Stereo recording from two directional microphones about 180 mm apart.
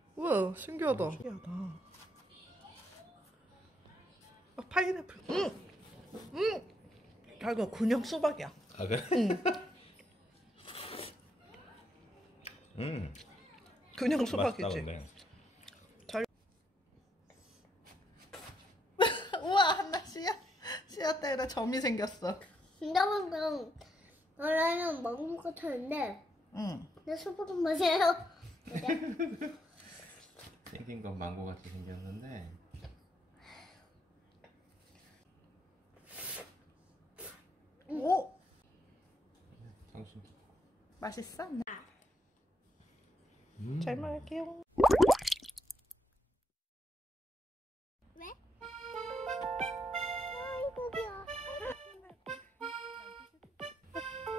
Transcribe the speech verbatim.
우와, 신기하다. 신기하다. 아, 파인애플. 응! 응! 아, 이거 그냥 수박이야. 아, 그래? 응. 음. 그냥 수박이지. 잘. 우와, 한나 씨앗. 씨앗 때에다 점이 생겼어. 근데 방금 원래는 먹는 것 같았는데. 응. 근데 수박은 뭐세요? 생긴 건 망고 같이 생겼는데. 오! 당신 맛있어? 음. 잘 먹을게요. 왜? 아이고 귀여워.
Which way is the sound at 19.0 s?
25° left (ahead or behind).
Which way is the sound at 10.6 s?
30° left (ahead or behind).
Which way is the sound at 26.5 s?
20° left (ahead or behind).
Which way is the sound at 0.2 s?
10° right (ahead or behind).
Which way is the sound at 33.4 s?
Centre (ahead or behind).